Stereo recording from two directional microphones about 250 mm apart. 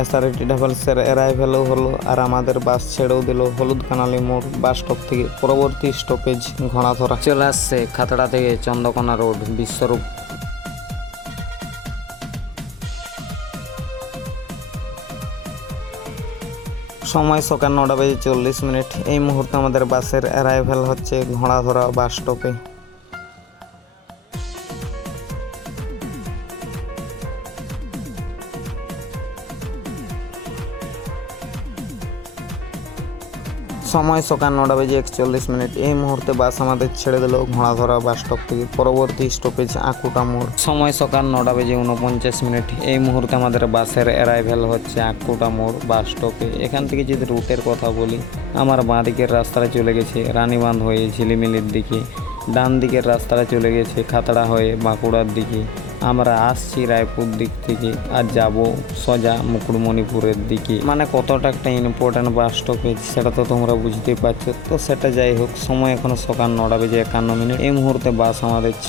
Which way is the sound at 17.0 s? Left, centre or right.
Left.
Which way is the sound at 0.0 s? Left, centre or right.
Left.